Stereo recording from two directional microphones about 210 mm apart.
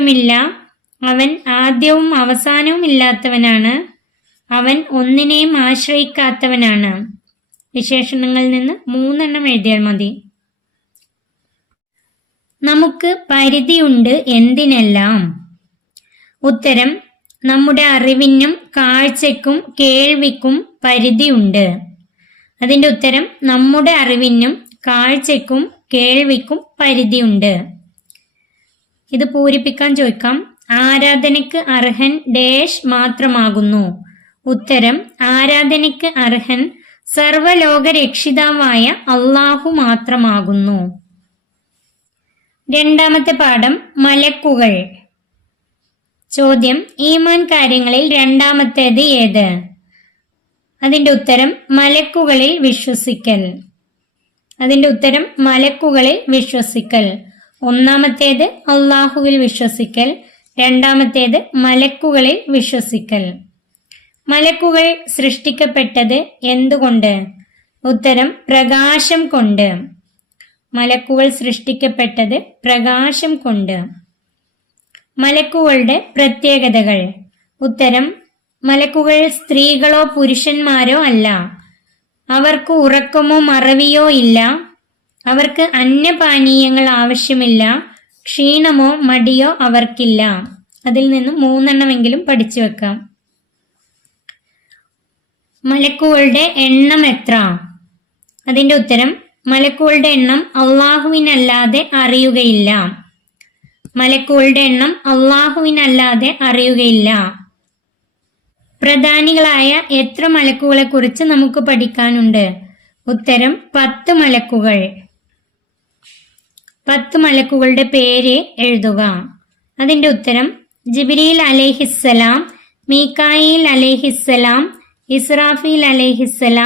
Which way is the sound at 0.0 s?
35° left (ahead or behind).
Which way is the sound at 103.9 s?
40° left (ahead or behind).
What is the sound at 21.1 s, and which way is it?
A woman's voice, 40° left (ahead or behind).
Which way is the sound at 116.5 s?
35° left (ahead or behind).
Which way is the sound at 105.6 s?
40° left (ahead or behind).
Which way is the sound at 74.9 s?
40° left (ahead or behind).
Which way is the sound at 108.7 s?
35° left (ahead or behind).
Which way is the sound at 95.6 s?
40° left (ahead or behind).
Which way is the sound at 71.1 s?
40° left (ahead or behind).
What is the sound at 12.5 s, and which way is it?
A woman's voice, 35° left (ahead or behind).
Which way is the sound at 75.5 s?
40° left (ahead or behind).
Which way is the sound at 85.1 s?
40° left (ahead or behind).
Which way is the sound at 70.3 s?
40° left (ahead or behind).